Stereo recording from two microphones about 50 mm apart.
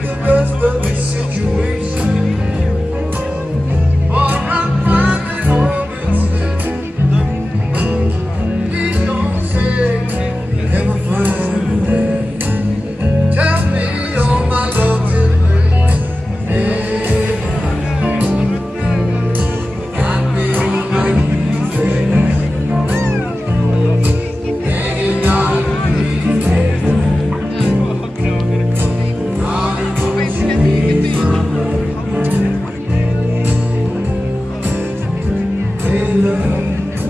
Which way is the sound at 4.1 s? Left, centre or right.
Right.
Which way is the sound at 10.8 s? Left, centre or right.
Right.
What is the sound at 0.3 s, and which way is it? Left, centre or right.
Music, right.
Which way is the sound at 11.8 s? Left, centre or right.
Right.